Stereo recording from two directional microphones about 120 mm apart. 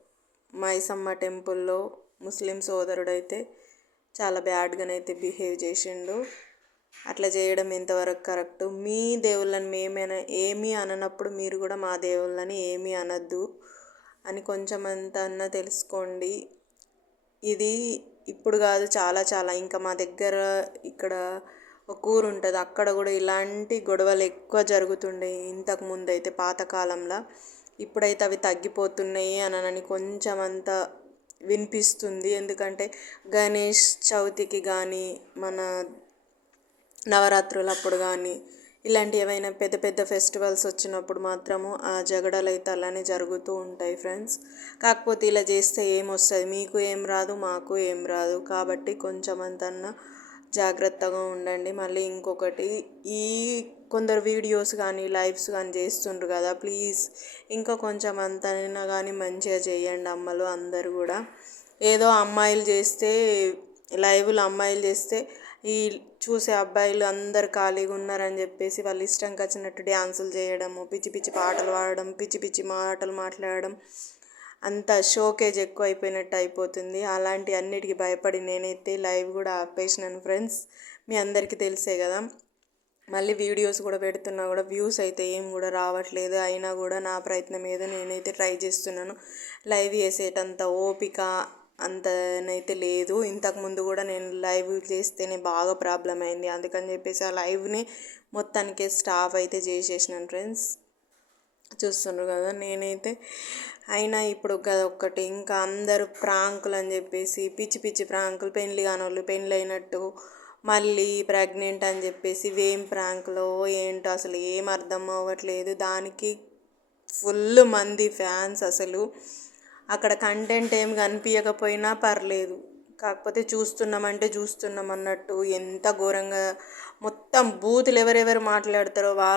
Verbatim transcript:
మైసమ్మ టెంపుల్లో ముస్లిం సోదరుడైతే చాలా బ్యాడ్గానైతే బిహేవ్ చేసిండు. అట్లా చేయడం ఎంతవరకు కరెక్టు? మీ దేవుళ్ళని మేమైనా ఏమీ అననప్పుడు మీరు కూడా మా దేవుళ్ళని ఏమీ అనద్దు అని కొంచెం అంత అన్న తెలుసుకోండి. ఇది ఇప్పుడు కాదు, చాలా చాలా ఇంకా మా దగ్గర ఇక్కడ ఒక ఊరు ఉంటుంది, అక్కడ కూడా ఇలాంటి గొడవలు ఎక్కువ జరుగుతుండే ఇంతకు ముందు అయితే పాతకాలంలో. ఇప్పుడైతే అవి తగ్గిపోతున్నాయి అని కొంచెం అంత వినిపిస్తుంది. ఎందుకంటే గణేష్ చవితికి కానీ మన నవరాత్రులప్పుడు కానీ ఇలాంటి ఏవైనా పెద్ద పెద్ద ఫెస్టివల్స్ వచ్చినప్పుడు మాత్రము ఆ జగడాలు అయితే అలానే జరుగుతూ ఉంటాయి ఫ్రెండ్స్. కాకపోతే ఇలా చేస్తే ఏమొస్తుంది? మీకు ఏం రాదు, మాకు ఏం రాదు. కాబట్టి కొంచెం అంతన్నా జాగ్రత్తగా ఉండండి. మళ్ళీ ఇంకొకటి, ఈ కొందరు వీడియోస్ కానీ లైవ్స్ కానీ చేస్తుండ్రు కదా, ప్లీజ్ ఇంకా కొంచెం అంతైనా కానీ మంచిగా చేయండి అమ్మలు అందరూ కూడా. ఏదో అమ్మాయిలు చేస్తే లైవ్లు అమ్మాయిలు చేస్తే ఈ చూసే అబ్బాయిలు అందరు ఖాళీగా ఉన్నారని చెప్పేసి వాళ్ళు ఇష్టంకి వచ్చినట్టు డ్యాన్సులు చేయడము, పిచ్చి పిచ్చి పాటలు పాడడం, పిచ్చి పిచ్చి మాటలు మాట్లాడడం, అంత షోకేజ్ ఎక్కువ అయిపోయినట్టు అయిపోతుంది. అలాంటి అన్నిటికీ భయపడి నేనైతే లైవ్ కూడా ఆపేసినాను ఫ్రెండ్స్. మీ అందరికీ తెలిసే కదా. మళ్ళీ వీడియోస్ కూడా పెడుతున్నా కూడా వ్యూస్ అయితే ఏం కూడా రావట్లేదు. అయినా కూడా నా ప్రయత్నం ఏదో నేనైతే ట్రై చేస్తున్నాను. లైవ్ చేసేటంత ఓపిక అంతనైతే లేదు. ఇంతకుముందు కూడా నేను లైవ్ చేస్తేనే బాగా ప్రాబ్లం అయింది. అందుకని చెప్పేసి ఆ లైవ్ని మొత్తానికి స్టాప్ అయితే చేసేసినాను ఫ్రెండ్స్. చూస్తున్నారు కదా నేనైతే. అయినా ఇప్పుడు ఒక్కటి ఇంకా అందరూ ప్రాంకులు అని చెప్పేసి పిచ్చి పిచ్చి ప్రాంకులు, పెళ్ళి కానోళ్ళు పెళ్ళి అయినట్టు, మళ్ళీ ప్రెగ్నెంట్ అని చెప్పేసి ఏం ప్రాంకులో ఏంటో అసలు ఏం అర్థం అవ్వట్లేదు. దానికి ఫుల్ మంది ఫ్యాన్స్. అసలు అక్కడ కంటెంట్ ఏం కనిపించకపోయినా పర్లేదు, కాకపోతే చూస్తున్నామంటే చూస్తున్నాం అన్నట్టు ఎంత ఘోరంగా మొత్తం బూతులు ఎవరెవరు మాట్లాడతారో వాళ్ళ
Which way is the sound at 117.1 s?
45° left (ahead or behind).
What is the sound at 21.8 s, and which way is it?
A woman's voice, 25° left (ahead or behind).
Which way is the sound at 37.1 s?
40° left (ahead or behind).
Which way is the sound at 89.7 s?
35° left (ahead or behind).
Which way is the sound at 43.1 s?
25° left (ahead or behind).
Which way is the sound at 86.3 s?
35° left (ahead or behind).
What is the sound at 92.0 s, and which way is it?
Speech, 35° left (ahead or behind).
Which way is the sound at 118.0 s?
35° left (ahead or behind).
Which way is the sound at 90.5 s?
25° left (ahead or behind).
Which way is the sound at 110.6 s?
40° left (ahead or behind).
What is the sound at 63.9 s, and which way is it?
Speech, 55° left (ahead or behind).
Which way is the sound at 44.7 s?
40° left (ahead or behind).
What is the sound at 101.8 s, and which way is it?
Speech, 40° left (ahead or behind).